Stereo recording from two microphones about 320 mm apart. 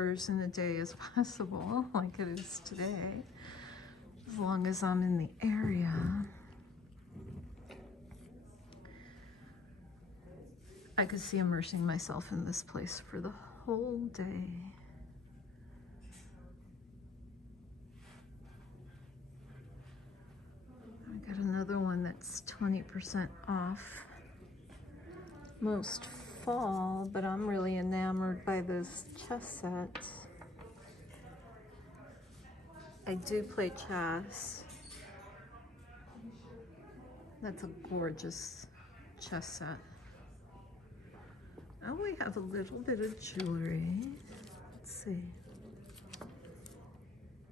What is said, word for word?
in the day as possible, like it is today, as long as I'm in the area. I could see immersing myself in this place for the whole day. I got another one that's twenty percent off most fall, but I'm really enamored by this chess set. I do play chess. That's a gorgeous chess set. Oh, we have a little bit of jewelry. Let's see.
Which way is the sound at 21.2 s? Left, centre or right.
Centre.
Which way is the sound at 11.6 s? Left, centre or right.
Centre.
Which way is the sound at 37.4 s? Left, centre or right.
Centre.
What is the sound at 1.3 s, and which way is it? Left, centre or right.
Speech, centre.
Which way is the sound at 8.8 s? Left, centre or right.
Centre.